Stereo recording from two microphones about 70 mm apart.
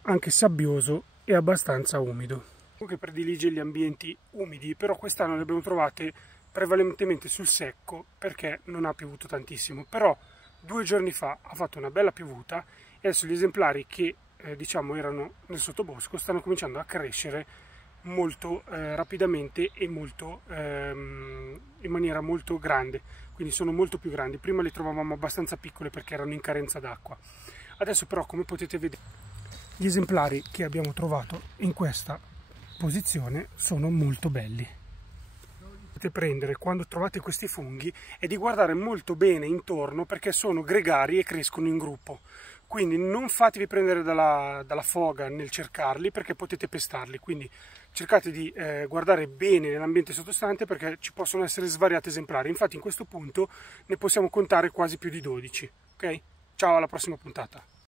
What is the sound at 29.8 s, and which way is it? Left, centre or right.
Speech, left.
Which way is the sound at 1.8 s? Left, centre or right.
Centre.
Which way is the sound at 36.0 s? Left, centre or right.
Left.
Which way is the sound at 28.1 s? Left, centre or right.
Centre.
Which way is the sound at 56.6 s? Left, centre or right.
Centre.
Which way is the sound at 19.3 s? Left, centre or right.
Left.